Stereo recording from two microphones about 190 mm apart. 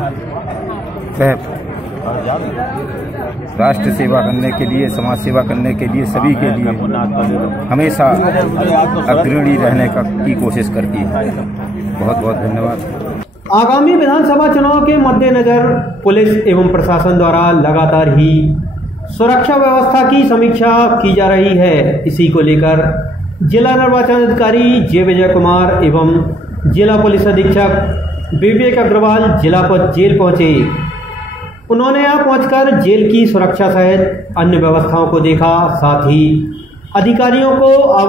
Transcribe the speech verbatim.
राष्ट्र सेवा करने के लिए, समाज सेवा करने के लिए, सभी के लिए हमेशा अग्रणी रहने का की कोशिश करती है। बहुत बहुत धन्यवाद। आगामी विधानसभा चुनाव के मद्देनजर पुलिस एवं प्रशासन द्वारा लगातार ही सुरक्षा व्यवस्था की समीक्षा की जा रही है। इसी को लेकर जिला निर्वाचन अधिकारी जे विजय कुमार एवं जिला पुलिस अधीक्षक विवेक अग्रवाल जिला जेल पहुंचे। उन्होंने यहां पहुंचकर जेल की सुरक्षा सहित अन्य व्यवस्थाओं को देखा, साथ ही अधिकारियों को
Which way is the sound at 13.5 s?
15° left (ahead or behind).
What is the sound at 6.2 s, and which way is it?
A man's voice, 40° left (ahead or behind).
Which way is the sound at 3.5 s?
5° right (ahead or behind).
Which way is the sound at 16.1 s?
5° left (ahead or behind).